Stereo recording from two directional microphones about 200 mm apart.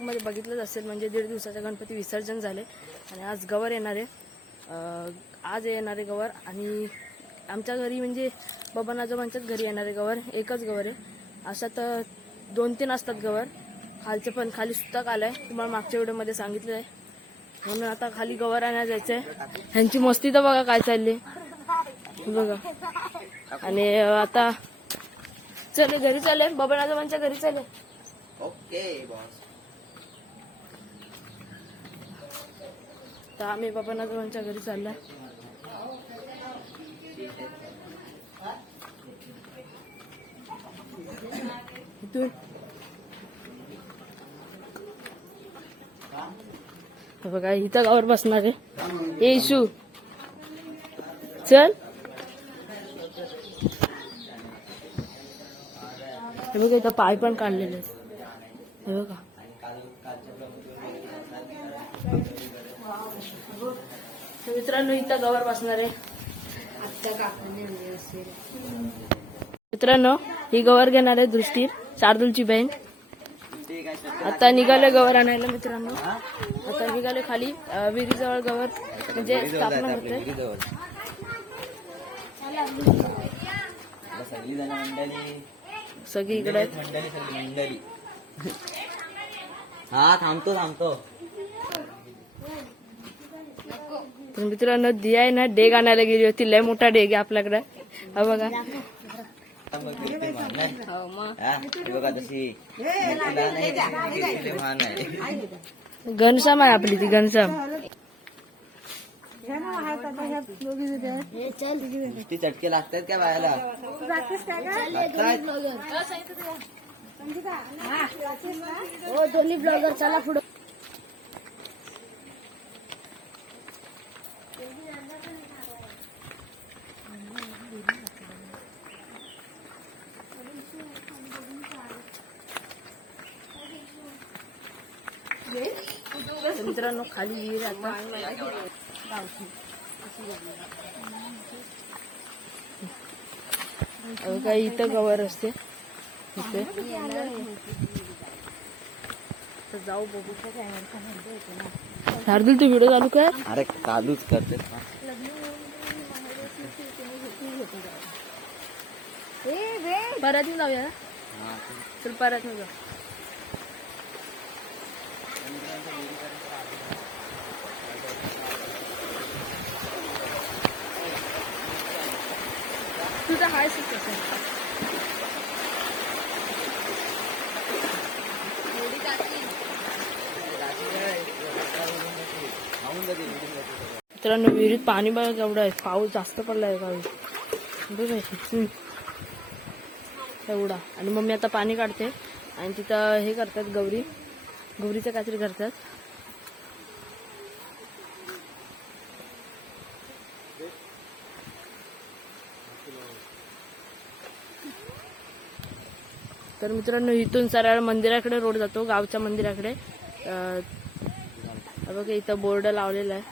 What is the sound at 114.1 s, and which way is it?
A woman's voice, 10° right (ahead or behind).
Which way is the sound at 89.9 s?
50° right (ahead or behind).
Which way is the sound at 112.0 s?
40° right (ahead or behind).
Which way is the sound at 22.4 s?
10° left (ahead or behind).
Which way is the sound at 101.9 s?
40° left (ahead or behind).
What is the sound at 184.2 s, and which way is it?
Speech, centre (ahead or behind).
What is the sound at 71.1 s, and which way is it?
Speech, 15° left (ahead or behind).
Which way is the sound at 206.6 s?
15° right (ahead or behind).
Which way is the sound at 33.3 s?
5° left (ahead or behind).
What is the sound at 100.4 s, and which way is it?
Speech, 25° left (ahead or behind).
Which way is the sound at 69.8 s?
5° left (ahead or behind).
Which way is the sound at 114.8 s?
35° right (ahead or behind).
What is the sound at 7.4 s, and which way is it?
A woman's voice, 5° left (ahead or behind).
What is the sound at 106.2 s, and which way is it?
Speech, 25° left (ahead or behind).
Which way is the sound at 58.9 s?
10° right (ahead or behind).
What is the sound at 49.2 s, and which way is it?
A woman's voice, centre (ahead or behind).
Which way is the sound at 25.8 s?
20° left (ahead or behind).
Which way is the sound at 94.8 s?
5° left (ahead or behind).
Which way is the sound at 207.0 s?
Centre (ahead or behind).